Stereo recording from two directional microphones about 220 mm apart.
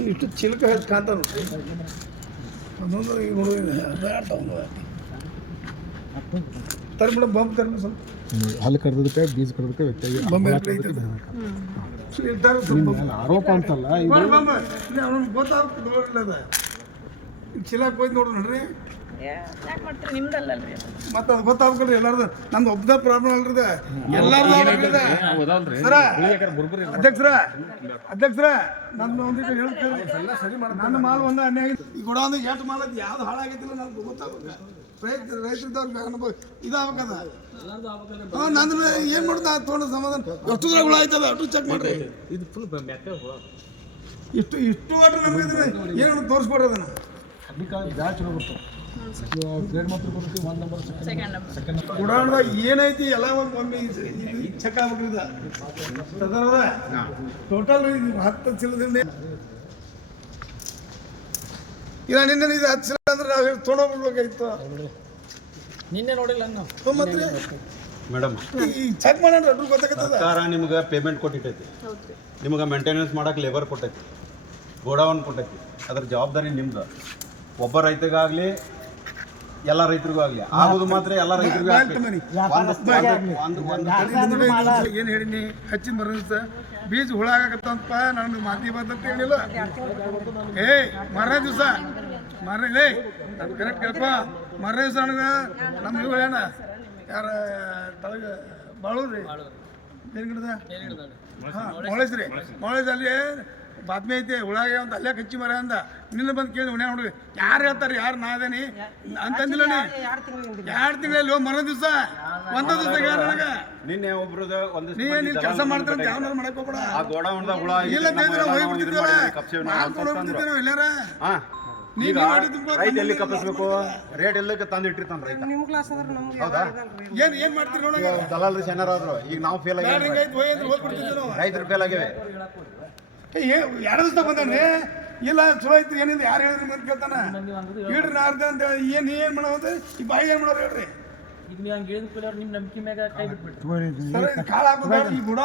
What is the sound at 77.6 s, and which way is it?
A man's voice, 10° right (ahead or behind).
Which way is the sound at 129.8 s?
35° right (ahead or behind).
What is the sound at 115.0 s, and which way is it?
A man's voice, 10° right (ahead or behind).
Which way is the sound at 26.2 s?
40° left (ahead or behind).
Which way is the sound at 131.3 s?
15° right (ahead or behind).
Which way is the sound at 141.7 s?
20° left (ahead or behind).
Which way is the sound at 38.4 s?
20° right (ahead or behind).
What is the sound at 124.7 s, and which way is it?
A man's voice, 15° right (ahead or behind).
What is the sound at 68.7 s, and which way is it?
A man's voice, 40° right (ahead or behind).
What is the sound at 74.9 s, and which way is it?
A man's voice, 10° right (ahead or behind).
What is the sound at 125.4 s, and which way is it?
A woman's voice, 60° right (ahead or behind).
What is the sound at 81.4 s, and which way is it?
A man's voice, 40° right (ahead or behind).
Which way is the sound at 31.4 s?
30° left (ahead or behind).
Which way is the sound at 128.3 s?
20° right (ahead or behind).